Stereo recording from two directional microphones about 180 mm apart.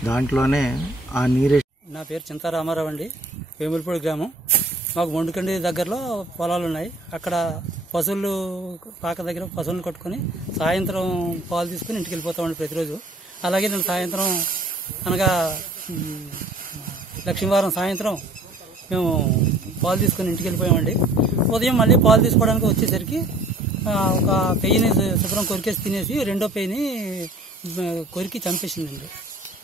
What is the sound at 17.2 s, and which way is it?
Speech, centre (ahead or behind).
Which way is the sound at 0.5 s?
Centre (ahead or behind).